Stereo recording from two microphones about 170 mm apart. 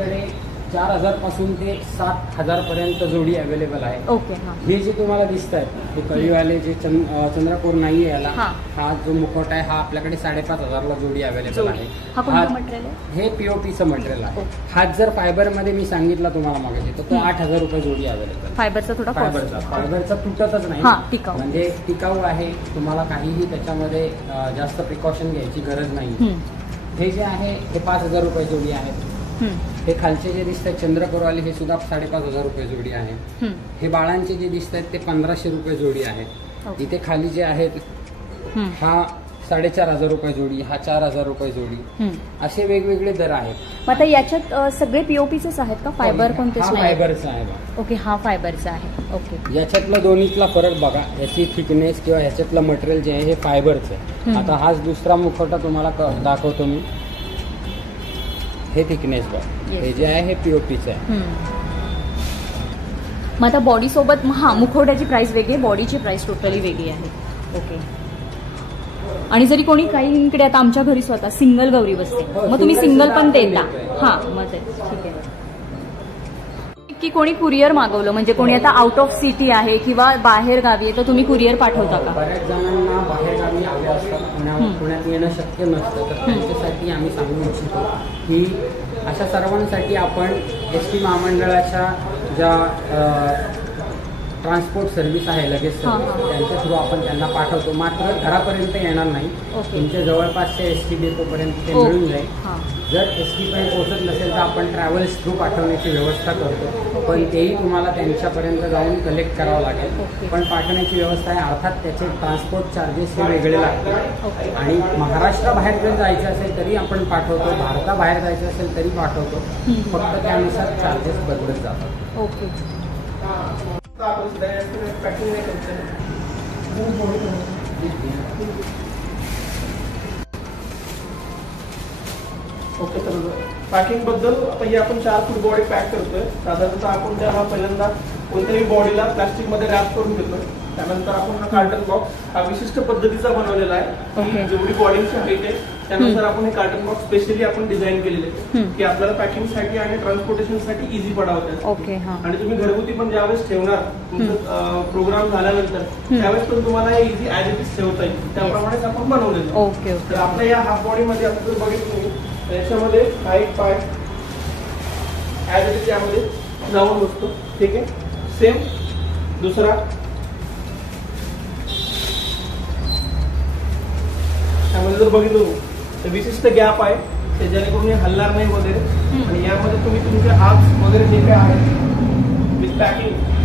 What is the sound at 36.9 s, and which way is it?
Speech, 70° right (ahead or behind).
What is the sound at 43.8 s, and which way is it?
A woman's voice, 10° left (ahead or behind).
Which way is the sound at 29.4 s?
15° left (ahead or behind).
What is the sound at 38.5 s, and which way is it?
A woman's voice, 10° left (ahead or behind).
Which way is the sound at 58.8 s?
55° right (ahead or behind).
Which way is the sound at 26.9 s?
20° right (ahead or behind).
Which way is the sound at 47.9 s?
Centre (ahead or behind).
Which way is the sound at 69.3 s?
25° left (ahead or behind).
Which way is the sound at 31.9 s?
70° right (ahead or behind).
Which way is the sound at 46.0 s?
20° left (ahead or behind).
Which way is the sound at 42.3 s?
60° right (ahead or behind).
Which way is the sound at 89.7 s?
5° right (ahead or behind).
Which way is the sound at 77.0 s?
Centre (ahead or behind).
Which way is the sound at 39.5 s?
70° right (ahead or behind).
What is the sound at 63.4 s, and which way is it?
A woman's voice, 30° left (ahead or behind).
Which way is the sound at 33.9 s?
85° right.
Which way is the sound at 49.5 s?
45° right (ahead or behind).